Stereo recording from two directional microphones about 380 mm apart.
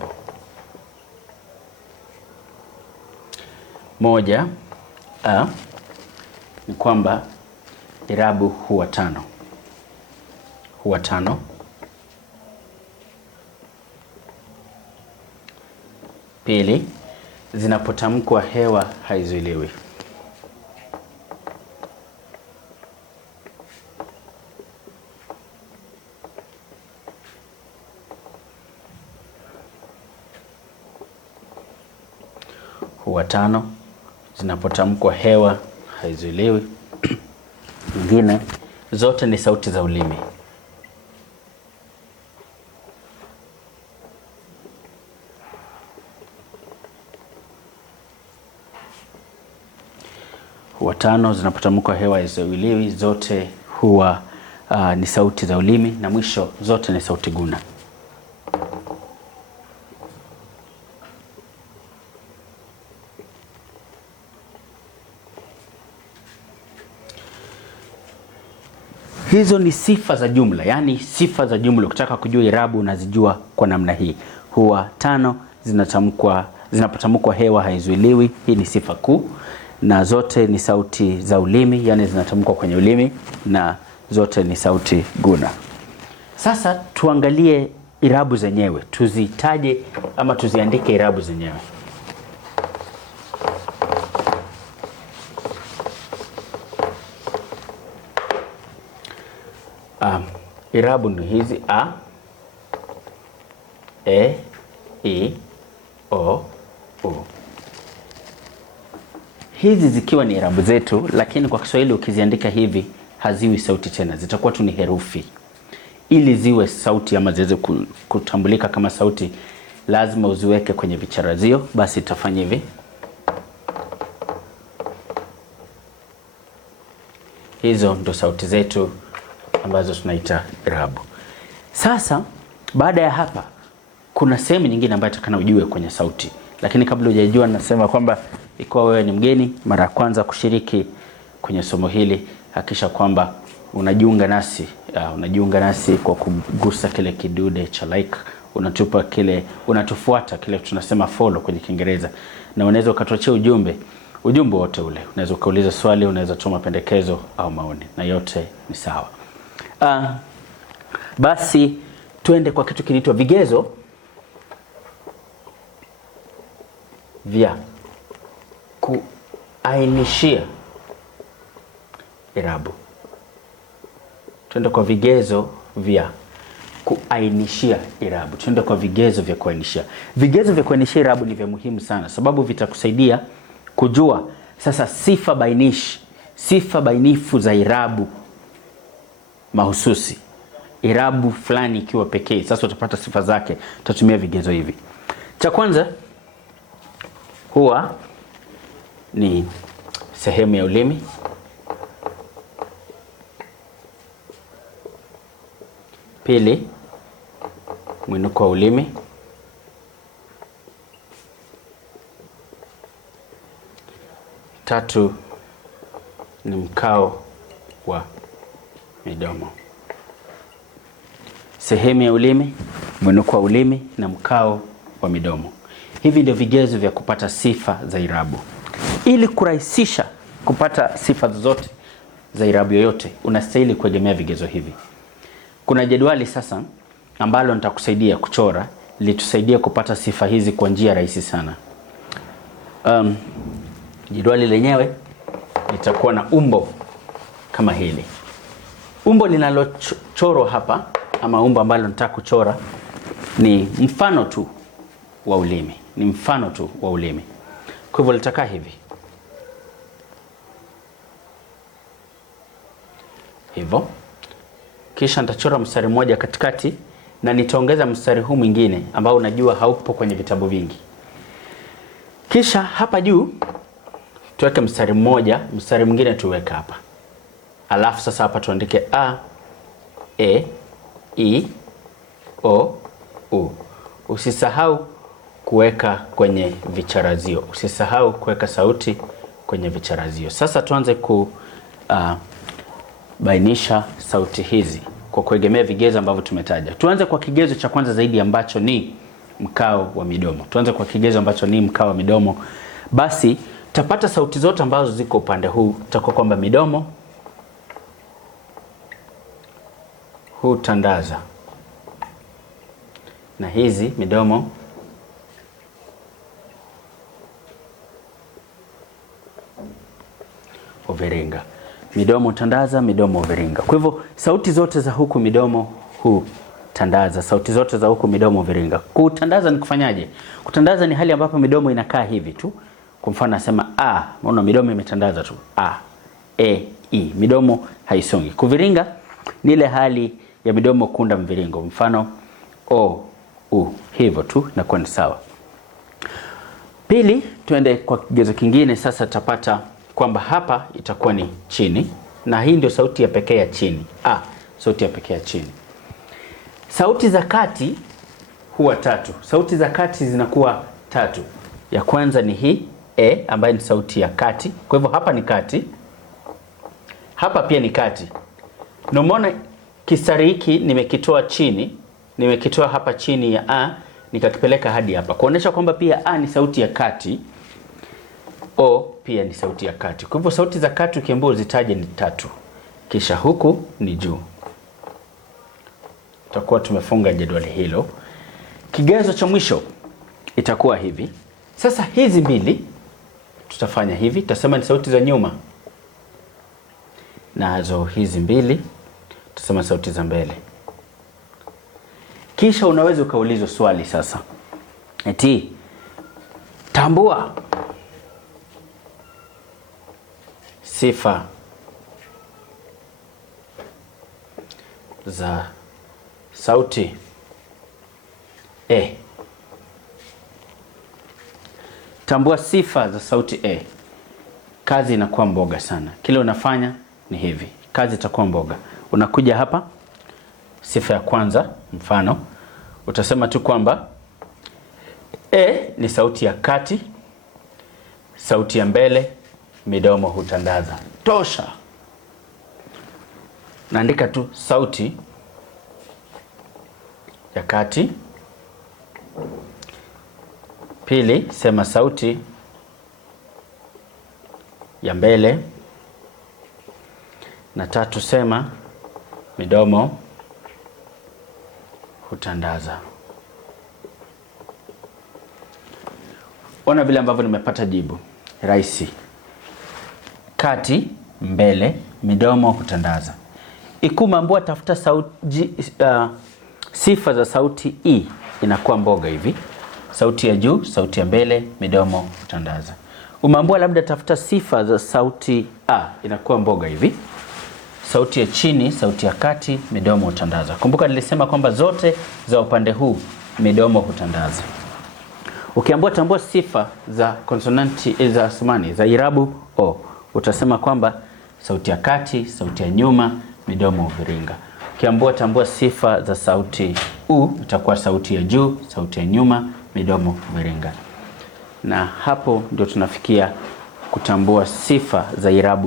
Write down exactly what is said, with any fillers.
Moja a ni kwamba irabu huwa tano, huwa tano. Pili, zinapotamkwa hewa haizuiliwi. Huwa tano, zinapotamkwa hewa haizuiliwi. Nyingine, zote ni sauti za ulimi. Huwa tano, zinapotamkwa hewa haizuiliwi, zote huwa uh, ni sauti za ulimi, na mwisho zote ni sauti guna. Hizo ni sifa za jumla, yani sifa za jumla. Ukitaka kujua irabu unazijua kwa namna hii. Huwa tano, zinatamkwa zinapotamkwa hewa haizuiliwi, hii ni sifa kuu, na zote ni sauti za ulimi, yani zinatamkwa kwenye ulimi, na zote ni sauti guna. Sasa tuangalie irabu zenyewe, tuzitaje ama tuziandike irabu zenyewe. Um, irabu ni hizi: a, e, i, o, u. Hizi zikiwa ni irabu zetu, lakini kwa Kiswahili ukiziandika hivi haziwi sauti tena, zitakuwa tu ni herufi. Ili ziwe sauti ama ziweze kutambulika kama sauti, lazima uziweke kwenye vicharazio. Basi tutafanya hivi. Hizo ndo sauti zetu ambazo tunaita irabu. Sasa baada ya hapa kuna sehemu nyingine ambayo tutakana ujue kwenye sauti. Lakini kabla hujajua, nasema kwamba ikiwa wewe ni mgeni mara ya kwanza kushiriki kwenye somo hili, hakisha kwamba unajiunga nasi, uh, unajiunga nasi kwa kugusa kile kidude cha like, unatupa kile, unatufuata kile tunasema follow kwenye Kiingereza, na unaweza ukatuachia ujumbe, ujumbe wote ule. Unaweza ukauliza swali, unaweza tuma pendekezo au maoni, na yote ni sawa. Uh, basi tuende kwa kitu kinaitwa vigezo vya kuainishia irabu. Tuende kwa vigezo vya kuainishia irabu. Tuende kwa vigezo vya kuainishia. Vigezo vya kuainishia irabu ni vya muhimu sana, sababu vitakusaidia kujua sasa sifa bainishi, sifa bainifu za irabu mahususi. Irabu fulani ikiwa pekee, sasa utapata sifa zake, tutatumia vigezo hivi. Cha kwanza huwa ni sehemu ya ulimi. Pili, mwinuko wa ulimi. Tatu, ni mkao wa midomo. Sehemu ya ulimi, mwinuko wa ulimi na mkao wa midomo. Hivi ndio vigezo vya kupata sifa za irabu. Ili kurahisisha kupata sifa zote za irabu yoyote, unastahili kuegemea vigezo hivi. Kuna jedwali sasa ambalo nitakusaidia kuchora, litusaidia kupata sifa hizi kwa njia rahisi sana. Um, jedwali lenyewe litakuwa na umbo kama hili. Umbo linalochorwa hapa, ama umbo ambalo nataka kuchora, ni mfano tu wa ulimi. Ni mfano tu wa ulimi. Kwa hivyo litakaa hivi. hivyo. Kisha nitachora mstari mmoja katikati na nitaongeza mstari huu mwingine ambao unajua haupo kwenye vitabu vingi. Kisha hapa juu tuweke mstari mmoja, mstari mwingine tuweke hapa. Alafu sasa hapa tuandike a, e, i, o, u. Usisahau kuweka kwenye vicharazio. Usisahau kuweka sauti kwenye vicharazio. Sasa tuanze ku uh, bainisha sauti hizi kwa kuegemea vigezo ambavyo tumetaja. Tuanze kwa kigezo cha kwanza zaidi ambacho ni mkao wa midomo. Tuanze kwa kigezo ambacho ni mkao wa midomo. Basi tapata sauti zote ambazo ziko upande huu. Itakuwa kwamba midomo hutandaza, na hizi midomo huviringa. Midomo hutandaza, midomo huviringa. Kwa hivyo sauti zote za huku midomo hutandaza, sauti zote za huku midomo huviringa. Kutandaza ni kufanyaje? Kutandaza ni hali ambapo midomo inakaa hivi tu. Kwa mfano nasema a, unaona midomo imetandaza tu. A, e, i. Midomo haisongi. Kuviringa ni ile hali ya midomo kunda mviringo. Mfano o, u. Hivyo tu na kwa ni sawa. Pili, tuende kwa kigezo kingine. Sasa tapata kwamba hapa itakuwa ni chini, na hii ndio sauti ya pekee ya chini. A, sauti ya pekee ya chini. Sauti za kati huwa tatu. Sauti za kati zinakuwa tatu. Ya kwanza ni hii e, ambayo ni sauti ya kati. Kwa hivyo hapa ni kati. Hapa pia ni kati. Na umeona kistari hiki nimekitoa chini, nimekitoa hapa chini ya a, nikakipeleka hadi hapa. Kuonesha kwamba pia a ni sauti ya kati. O pia ni sauti ya kati. Kwa hivyo sauti za kati ukiambiwa uzitaje ni tatu. Kisha huku ni juu. Tutakuwa tumefunga jedwali hilo. Kigezo cha mwisho itakuwa hivi. Sasa hizi mbili tutafanya hivi, tutasema ni sauti za nyuma. Nazo hizi mbili tutasema sauti za mbele. Kisha unaweza ukaulizwa swali sasa. Eti tambua sifa za sauti e. Tambua sifa za sauti e. Kazi inakuwa mboga sana. Kile unafanya ni hivi. Kazi itakuwa mboga. Unakuja hapa, sifa ya kwanza, mfano utasema tu kwamba e ni sauti ya kati, sauti ya mbele, midomo hutandaza. Tosha. Naandika tu sauti ya kati. Pili, sema sauti ya mbele. Na tatu, sema midomo hutandaza. Ona vile ambavyo nimepata jibu. Rahisi. Kati, mbele, midomo hutandaza. Ikumeambiwa tafuta sauti uh, sifa za sauti i, inakuwa mboga hivi. Sauti ya juu, sauti ya mbele, midomo hutandaza. Umeambiwa labda tafuta sifa za sauti a, inakuwa mboga hivi. Sauti ya chini, sauti ya kati, midomo hutandaza. Kumbuka nilisema kwamba zote za upande huu midomo hutandaza. Ukiambiwa tambua sifa za konsonanti za asmani za irabu o, utasema kwamba sauti ya kati, sauti ya nyuma, midomo huviringa. Ukiambiwa tambua sifa za sauti u, itakuwa sauti ya juu, sauti ya nyuma, midomo huviringa. Na hapo ndio tunafikia kutambua sifa za irabu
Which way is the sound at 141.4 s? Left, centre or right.
Centre.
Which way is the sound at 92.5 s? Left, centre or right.
Centre.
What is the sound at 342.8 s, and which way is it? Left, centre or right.
Speech, centre.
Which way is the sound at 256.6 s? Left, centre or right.
Centre.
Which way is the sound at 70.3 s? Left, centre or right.
Centre.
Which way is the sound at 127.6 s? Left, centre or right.
Centre.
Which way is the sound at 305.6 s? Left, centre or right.
Centre.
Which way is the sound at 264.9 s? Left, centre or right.
Centre.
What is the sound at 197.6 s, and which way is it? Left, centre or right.
Speech, centre.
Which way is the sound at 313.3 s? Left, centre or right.
Centre.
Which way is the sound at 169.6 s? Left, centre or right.
Centre.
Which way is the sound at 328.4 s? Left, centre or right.
Centre.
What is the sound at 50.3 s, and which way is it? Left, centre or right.
Speech, centre.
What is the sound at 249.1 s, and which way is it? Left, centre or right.
Speech, centre.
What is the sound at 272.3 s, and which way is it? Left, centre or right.
Speech, centre.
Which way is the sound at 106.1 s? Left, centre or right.
Centre.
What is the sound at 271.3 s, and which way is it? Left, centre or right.
Vehicle, centre.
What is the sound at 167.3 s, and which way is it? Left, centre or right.
Speech, centre.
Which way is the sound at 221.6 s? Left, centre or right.
Centre.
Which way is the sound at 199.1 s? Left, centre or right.
Centre.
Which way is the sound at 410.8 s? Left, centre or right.
Centre.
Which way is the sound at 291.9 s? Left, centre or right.
Centre.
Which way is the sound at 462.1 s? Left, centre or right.
Centre.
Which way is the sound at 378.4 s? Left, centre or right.
Centre.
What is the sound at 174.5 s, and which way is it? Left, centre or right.
Speech, centre.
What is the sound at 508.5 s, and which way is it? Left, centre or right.
Speech, centre.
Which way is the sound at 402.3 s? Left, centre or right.
Centre.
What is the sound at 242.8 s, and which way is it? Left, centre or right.
Speech, centre.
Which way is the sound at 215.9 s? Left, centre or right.
Centre.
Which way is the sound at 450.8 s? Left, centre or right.
Centre.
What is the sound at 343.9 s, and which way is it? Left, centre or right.
Speech, centre.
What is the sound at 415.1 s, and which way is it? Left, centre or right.
Speech, centre.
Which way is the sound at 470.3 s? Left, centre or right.
Centre.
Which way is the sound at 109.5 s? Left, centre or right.
Centre.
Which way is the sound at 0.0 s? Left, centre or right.
Centre.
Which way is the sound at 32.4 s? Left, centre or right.
Centre.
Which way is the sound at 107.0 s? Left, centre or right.
Centre.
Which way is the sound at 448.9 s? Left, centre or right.
Centre.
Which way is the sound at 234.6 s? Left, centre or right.
Centre.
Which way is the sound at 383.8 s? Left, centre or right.
Centre.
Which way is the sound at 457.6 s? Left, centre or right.
Centre.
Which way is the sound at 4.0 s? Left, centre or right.
Centre.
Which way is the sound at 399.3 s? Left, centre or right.
Centre.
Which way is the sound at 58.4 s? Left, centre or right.
Centre.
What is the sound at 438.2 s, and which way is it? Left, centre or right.
Speech, centre.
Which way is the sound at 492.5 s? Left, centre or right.
Centre.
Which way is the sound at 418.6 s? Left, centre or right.
Centre.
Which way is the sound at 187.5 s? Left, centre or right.
Centre.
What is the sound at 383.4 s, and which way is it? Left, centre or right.
Speech, centre.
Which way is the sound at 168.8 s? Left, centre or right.
Centre.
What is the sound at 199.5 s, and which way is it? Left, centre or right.
Typing, centre.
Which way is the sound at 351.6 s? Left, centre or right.
Centre.